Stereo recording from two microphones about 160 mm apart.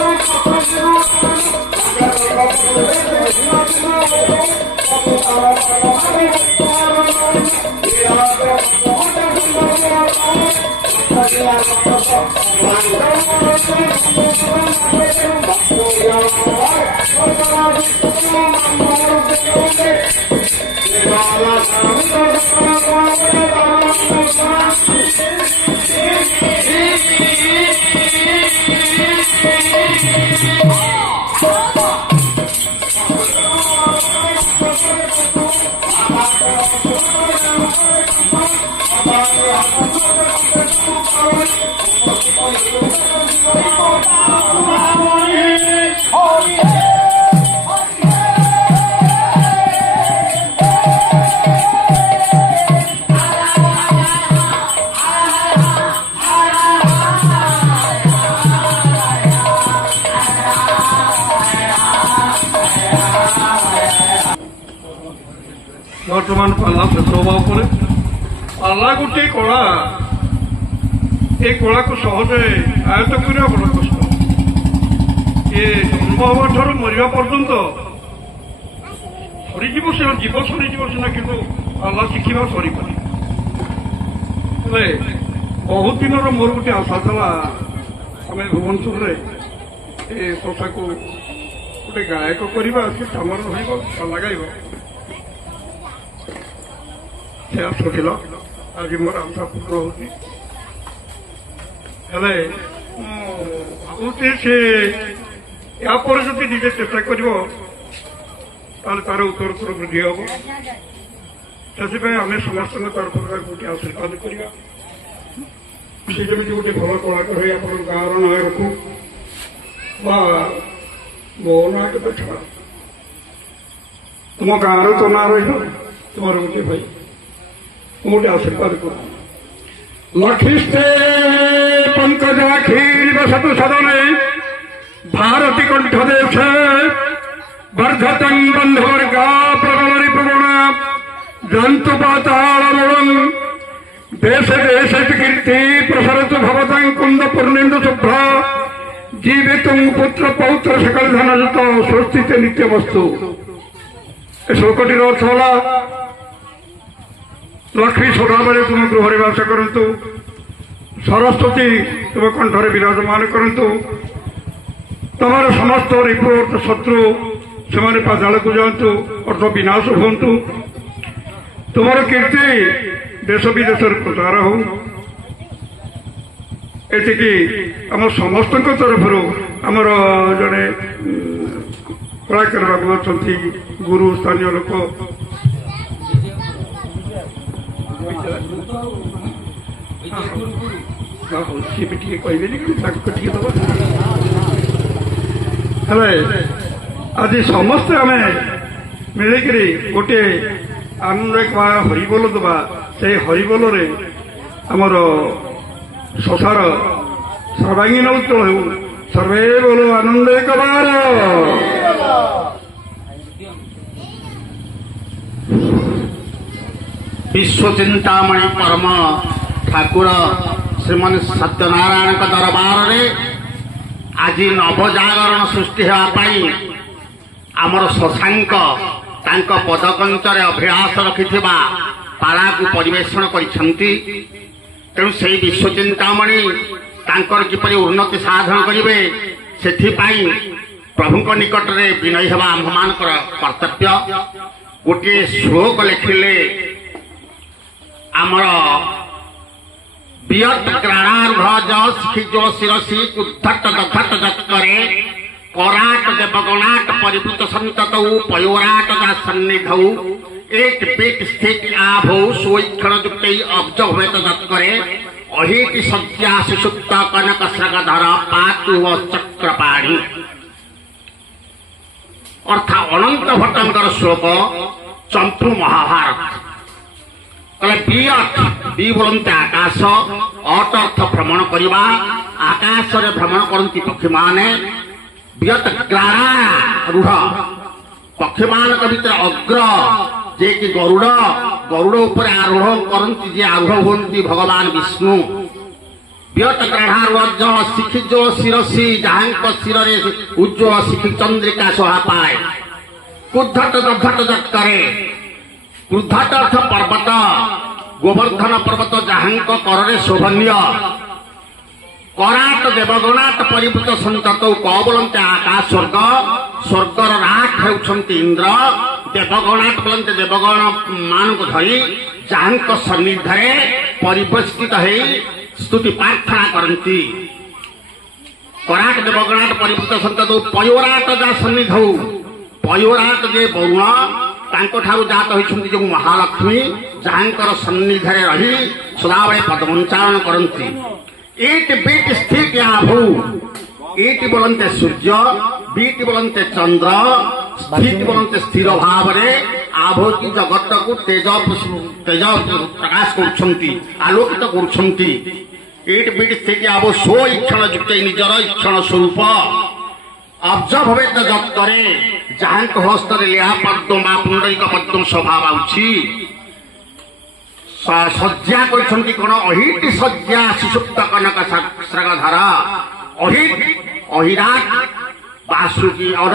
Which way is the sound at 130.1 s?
30° right (ahead or behind).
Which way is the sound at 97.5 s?
10° left (ahead or behind).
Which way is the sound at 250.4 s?
5° left (ahead or behind).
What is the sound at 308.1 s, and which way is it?
Speech, 15° left (ahead or behind).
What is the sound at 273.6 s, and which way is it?
A man's voice, 10° left (ahead or behind).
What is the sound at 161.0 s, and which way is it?
A man's voice, 5° right (ahead or behind).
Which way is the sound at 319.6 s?
5° left (ahead or behind).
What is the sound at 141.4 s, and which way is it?
A man's voice, 5° right (ahead or behind).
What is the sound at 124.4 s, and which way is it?
A man's voice, 20° right (ahead or behind).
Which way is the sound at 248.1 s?
10° left (ahead or behind).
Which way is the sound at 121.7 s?
35° right (ahead or behind).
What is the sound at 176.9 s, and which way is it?
A man's voice, centre (ahead or behind).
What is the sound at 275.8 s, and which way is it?
A man's voice, 10° left (ahead or behind).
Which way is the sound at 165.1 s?
5° right (ahead or behind).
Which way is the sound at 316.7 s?
5° left (ahead or behind).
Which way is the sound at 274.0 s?
10° right (ahead or behind).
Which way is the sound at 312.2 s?
10° left (ahead or behind).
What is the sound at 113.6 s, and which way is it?
Speech, 15° right (ahead or behind).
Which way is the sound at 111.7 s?
5° left (ahead or behind).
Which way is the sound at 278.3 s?
10° right (ahead or behind).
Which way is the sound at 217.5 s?
10° left (ahead or behind).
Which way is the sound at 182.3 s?
Centre (ahead or behind).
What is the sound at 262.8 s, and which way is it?
A man's voice, 5° left (ahead or behind).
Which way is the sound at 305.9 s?
10° left (ahead or behind).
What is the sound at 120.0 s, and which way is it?
A man's voice, 50° right (ahead or behind).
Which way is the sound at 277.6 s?
10° left (ahead or behind).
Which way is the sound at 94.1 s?
Centre (ahead or behind).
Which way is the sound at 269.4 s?
5° left (ahead or behind).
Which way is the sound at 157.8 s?
5° right (ahead or behind).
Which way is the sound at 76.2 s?
Centre (ahead or behind).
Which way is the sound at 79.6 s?
Centre (ahead or behind).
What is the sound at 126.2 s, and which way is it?
A man's voice, 35° right (ahead or behind).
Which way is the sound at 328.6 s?
10° left (ahead or behind).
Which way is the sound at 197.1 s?
10° left (ahead or behind).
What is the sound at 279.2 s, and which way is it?
A man's voice, 10° left (ahead or behind).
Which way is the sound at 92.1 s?
10° left (ahead or behind).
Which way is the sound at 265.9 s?
10° left (ahead or behind).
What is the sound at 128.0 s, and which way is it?
A man's voice, 40° right (ahead or behind).